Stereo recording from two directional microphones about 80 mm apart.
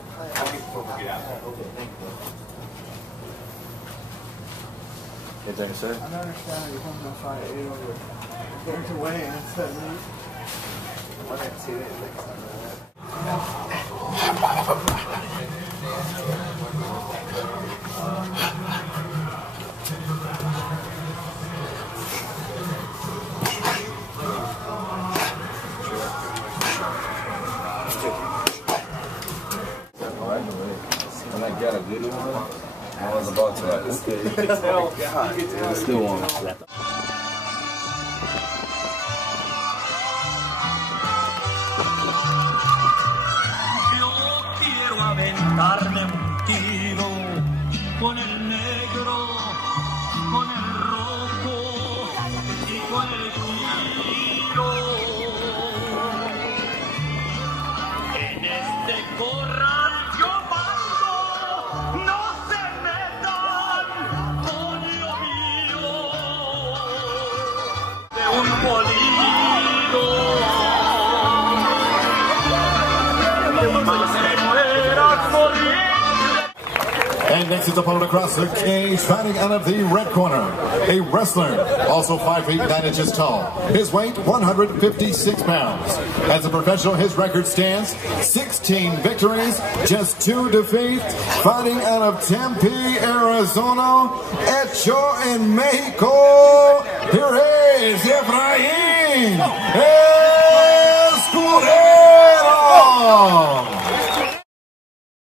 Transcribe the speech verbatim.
I'll get before we get out. Okay, thank you. Anything to say? I don't understand how you come to try to eat over there to wait and instead of leave. One or two days next time. And I got a good one. I was about to like, okay. You can tell. God, you can tell. Still on. Aventarme un tiro con el negro, con el rojo y con el tiro. En este corral yo mando, no se metan, coño mío, de un polido. And next is opponent across the cage, fighting out of the red corner, a wrestler, also five feet nine inches tall. His weight, one hundred fifty-six pounds. As a professional, his record stands sixteen victories, just two defeats. Fighting out of Tempe, Arizona, Hecho en Mexico. Here is Efraín Escudero.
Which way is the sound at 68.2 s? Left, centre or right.
Left.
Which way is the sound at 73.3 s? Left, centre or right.
Centre.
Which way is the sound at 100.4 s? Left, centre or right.
Left.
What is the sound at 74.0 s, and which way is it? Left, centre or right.
Music, left.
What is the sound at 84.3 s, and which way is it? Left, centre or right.
A man's voice, left.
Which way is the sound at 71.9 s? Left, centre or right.
Left.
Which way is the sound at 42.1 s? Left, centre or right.
Left.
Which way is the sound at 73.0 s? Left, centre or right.
Left.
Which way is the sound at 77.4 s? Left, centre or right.
Left.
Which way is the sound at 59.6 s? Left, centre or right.
Left.